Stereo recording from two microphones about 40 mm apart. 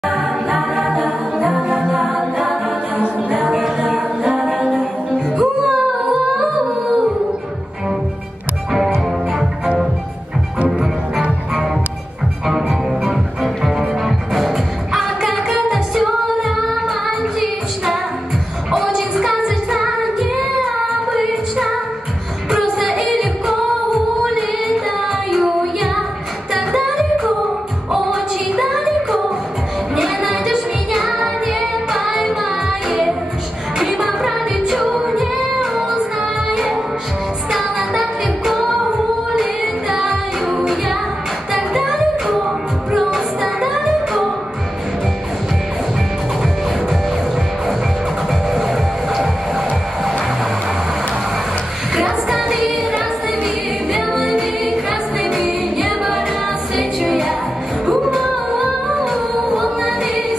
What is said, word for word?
Волнами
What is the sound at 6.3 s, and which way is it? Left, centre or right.
Music, centre.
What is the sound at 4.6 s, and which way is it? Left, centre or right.
Music, right.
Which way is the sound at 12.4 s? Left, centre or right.
Centre.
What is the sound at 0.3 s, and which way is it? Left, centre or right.
Music, centre.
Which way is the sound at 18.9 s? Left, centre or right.
Centre.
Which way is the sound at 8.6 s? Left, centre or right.
Centre.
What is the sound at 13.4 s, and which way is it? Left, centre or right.
Music, centre.